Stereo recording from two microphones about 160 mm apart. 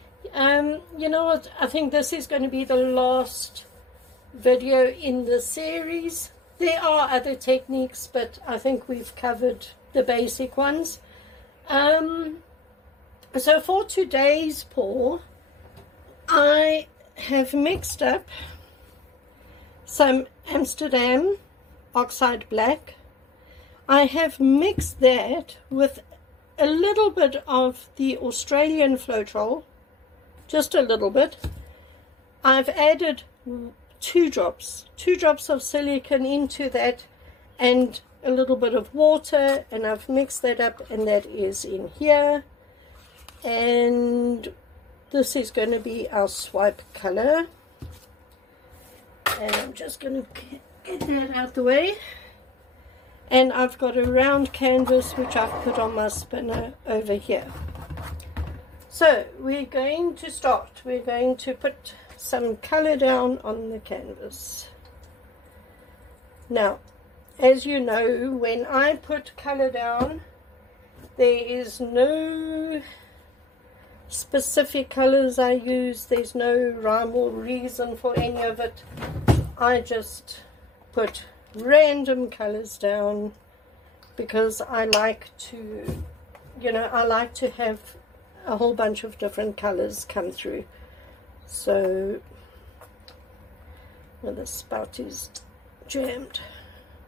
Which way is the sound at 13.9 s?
35° left (ahead or behind).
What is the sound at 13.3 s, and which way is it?
A woman's voice, 20° left (ahead or behind).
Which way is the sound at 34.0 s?
40° left (ahead or behind).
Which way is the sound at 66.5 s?
20° left (ahead or behind).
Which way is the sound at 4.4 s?
35° left (ahead or behind).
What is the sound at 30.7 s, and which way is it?
Speech, 35° left (ahead or behind).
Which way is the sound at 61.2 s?
20° left (ahead or behind).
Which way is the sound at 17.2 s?
45° left (ahead or behind).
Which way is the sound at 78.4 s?
20° left (ahead or behind).